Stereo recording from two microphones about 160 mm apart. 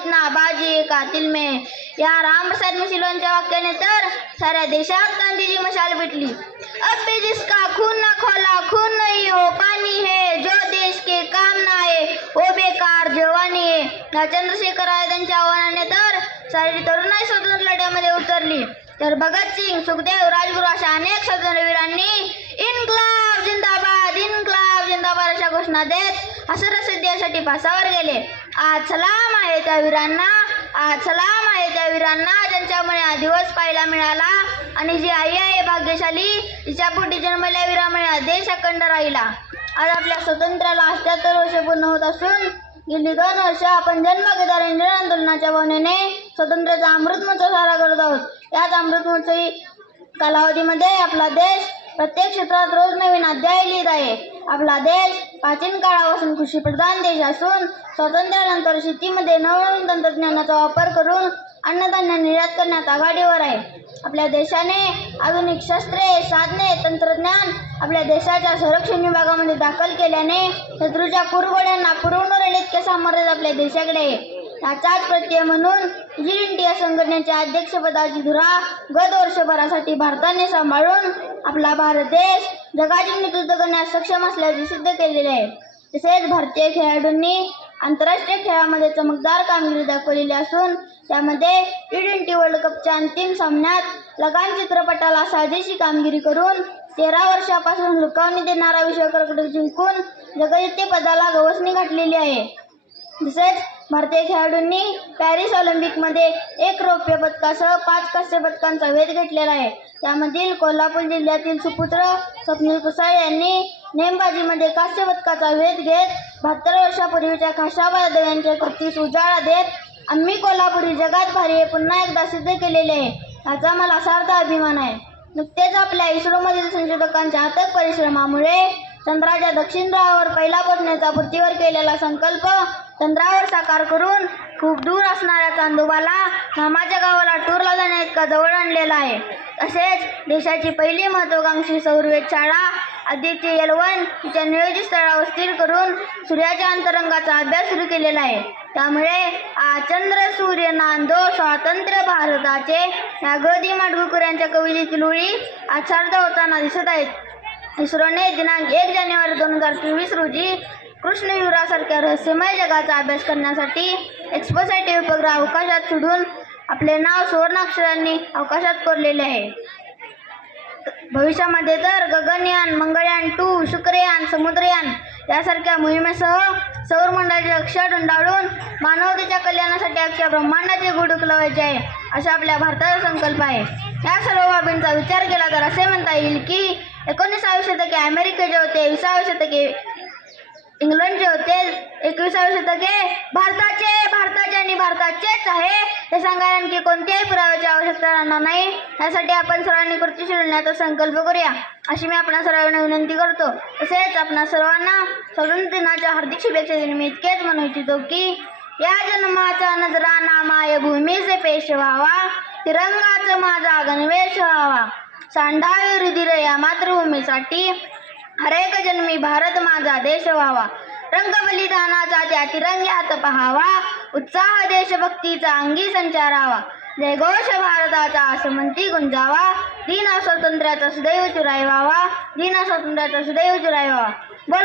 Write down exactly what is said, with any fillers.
नाबाजी कातिल में या रामप्रसाद मिसिलोंच्या वाक्याने तर साऱ्या देशात गांधीजी मशाल पेटली। अब भी जिसका खून न खोला खून नहीं हो पानी है, जो देश के काम ना है वो बेकार जवानी है। या चंद्रशेखर आझादांच्या आव्हानाने तर सारी तरुणाई स्वतंत्र लढ्यामध्ये उतरली। तर भगतसिंग, सुखदेव, राजगुरू अशा अनेक स्वातंत्र्यवीरांनी इन्क्लाब जिंदाबाद इन्क्लाब जिंदाबाद अशा घोषणा देत हसरस देशासाठी फासावर गेले। आज सलाम आहे त्या वीरांना, आज सलाम आहे त्या वीरांना ज्यांच्यामुळे हा दिवस पाहायला मिळाला आणि जी आई आहे भाग्यशाली तिच्या पोटी जन्मलेल्या वीरामुळे हा देश अखंड राहिला। आज आपल्या स्वातंत्र्याला अठ्ठ्याहत्तर वर्ष पूर्ण होत असून गेली दोन वर्ष आपण जन्मगदार इंडियन आंदोलनाच्या भावनेने स्वातंत्र्याचा अमृत महोत्सव साजरा करत आहोत। याच अमृत महोत्सवी कालावधीमध्ये आपला देश प्रत्येक क्षेत्रात रोज नवीन अध्याय लिहित आहे। आपला देश प्राचीन काळापासून कृषीप्रधान देश असून स्वातंत्र्यानंतर शेतीमध्ये नवनवीन तंत्रज्ञानाचा वापर करून अन्नधान्य निर्यात करण्यात आघाडीवर आहे। आपल्या देशाने आधुनिक शस्त्रे, साधने, तंत्रज्ञान आपल्या देशाच्या संरक्षण विभागामध्ये दाखल केल्याने शत्रूच्या कुरघोड्यांना पुरवून इतके सामर्थ्य आपल्या देशाकडे आहे। याचाच प्रत्यय म्हणून जी इंडिया संघटनेच्या अध्यक्षपदाची धुरा गत वर्षभरासाठी भारताने सांभाळून आपला भारत देश जगाचे नेतृत्व करण्यास सक्षम असल्याचे सिद्ध केलेले आहे। तसेच भारतीय खेळाडूंनी आंतरराष्ट्रीय खेळामध्ये चमकदार कामगिरी दाखवलेली असून त्यामध्ये टी ट्वेंटी वर्ल्ड कपच्या अंतिम सामन्यात लगान चित्रपटाला साजेशी कामगिरी करून तेरा वर्षापासून हुलकावणी देणारा विश्वचषक जिंकून जगज्जेतेपदाला गवसणी घातलेली आहे। तसेच भारतीय खेळाडूंनी पॅरिस ऑलिम्पिकमध्ये एक रौप्य पदकासह पाच कांस्य पदकांचा वेध घेतलेला आहे। त्यामधील कोल्हापूर जिल्ह्यातील सुपुत्र स्वप्नील कुसाळ यांनी नेमबाजीमध्ये कांस्य पदकाचा वेध घेत बहात्तर वर्षापूर्वीच्या खाशाबा जाधव यांच्या कृतीस उजाळा देत आम्ही कोल्हापुरी जगात भारी हे पुन्हा एकदा सिद्ध केलेले आहे। याचा मला सार्थ अभिमान आहे। नुकतेच आपल्या इस्रोमधील संशोधकांच्या अथक परिश्रमामुळे चंद्राच्या दक्षिण ध्रुवावर पहिला पोहोचण्याचा पृथ्वीवर केलेला संकल्प चंद्रावर साकार करून खूप दूर असणाऱ्या चांदोबाला मामाच्या गावाला टूरला जाण्या इतका जवळ आणलेला आहे। तसेच देशाची पहिली महत्त्वाकांक्षी सौर वेधशाळा आदित्य एल वन तिच्या नियोजित स्थळावर स्थिर करून सूर्याच्या अंतरंगाचा अभ्यास सुरू केलेला आहे। त्यामुळे आज चंद्र सूर्य नांदो स्वातंत्र्य भारताचे या ग दि माडगूळकर यांच्या कवितेतील ओळी आज सार्थ होताना दिसत आहेत। इस्रोने दिनांक एक जानेवारी दोन हजार चोवीस रोजी कृष्णविवरासारख्या रहस्यमय जगाचा अभ्यास करण्यासाठी एक्सपोसॅट उपग्रह अवकाशात सोडून आपले नाव सुवर्णाक्षरांनी अवकाशात कोरलेले आहे। भविष्यामध्ये तर गगनयान, मंगळयान टू, शुक्रयान, समुद्रयान यासारख्या मोहिमेसह सौरमंडळाची कक्षा गुंडाळून मानवतेच्या कल्याणासाठी अख्ख्या ब्रह्मांडाचे गूढ उकलवायचे आहे असा आपल्या भारताचा संकल्प आहे। या सर्व बाबींचा विचार केला तर असे म्हणता येईल की एकोणीसावे शतके अमेरिकेचे होते, विसावे शतके इंग्लंडचे होते, एकविसावे शतके भारताचे भारताचे आणि भारताचेच आहे हे सांगायला आणखी कोणत्याही पुराव्याची आवश्यकता राहणार नाही। यासाठी आपण सर्वांनी कृतीशील होण्याचा संकल्प करूया अशी मी आपणा सर्वांना विनंती करतो। तसेच आपणा सर्वांना स्वातंत्र्य दिनाच्या हार्दिक शुभेच्छा देणे मी इतकेच म्हणू इच्छितो की या जन्माचा नजराणा मायभूमीचे पेश व्हावा, तिरंगाचा माझा गणवेश व्हावा, सांडावे रुधिर या मातृभूमीसाठी, हरेक जन्मी भारत माझा देश व्हावा, रंग बलिदानाचा त्या तिरंग्यात पहावा, उत्साह देशभक्तीचा अंगी संचारावा, जयघोष भारताचा आसमंती गुंजावा, दीन स्वातंत्र्याचा सुदैव चुराई व्हावा, दीन स्वातंत्र्याचा सुदैव चुराई व्हावा।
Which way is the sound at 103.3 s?
30° left (ahead or behind).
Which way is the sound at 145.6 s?
30° left (ahead or behind).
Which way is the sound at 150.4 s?
30° left (ahead or behind).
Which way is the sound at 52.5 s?
30° left (ahead or behind).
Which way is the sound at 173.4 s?
30° left (ahead or behind).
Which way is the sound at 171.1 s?
30° left (ahead or behind).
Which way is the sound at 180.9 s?
30° left (ahead or behind).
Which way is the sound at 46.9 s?
30° left (ahead or behind).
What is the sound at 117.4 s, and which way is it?
A woman's voice, 30° left (ahead or behind).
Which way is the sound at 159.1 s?
25° left (ahead or behind).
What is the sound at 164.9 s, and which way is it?
A man's voice, 30° left (ahead or behind).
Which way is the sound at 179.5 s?
25° left (ahead or behind).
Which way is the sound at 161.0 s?
30° left (ahead or behind).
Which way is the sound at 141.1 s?
30° left (ahead or behind).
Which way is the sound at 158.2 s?
60° left (ahead or behind).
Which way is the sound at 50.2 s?
30° left (ahead or behind).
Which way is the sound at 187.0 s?
30° left (ahead or behind).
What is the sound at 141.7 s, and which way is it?
A woman's voice, 30° left (ahead or behind).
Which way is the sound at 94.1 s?
30° left (ahead or behind).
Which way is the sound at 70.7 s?
30° left (ahead or behind).